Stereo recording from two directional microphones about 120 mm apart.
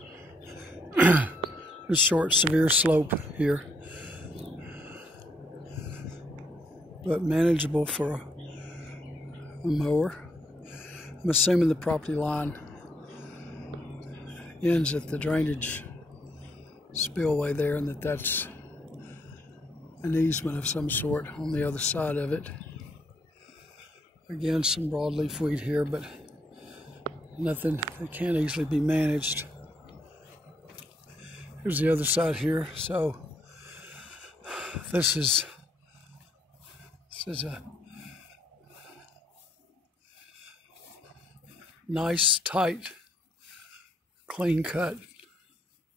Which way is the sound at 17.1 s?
10° left (ahead or behind).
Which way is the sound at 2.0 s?
15° right (ahead or behind).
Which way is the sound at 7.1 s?
5° right (ahead or behind).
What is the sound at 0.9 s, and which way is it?
Throat clearing, 15° right (ahead or behind).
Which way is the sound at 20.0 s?
20° left (ahead or behind).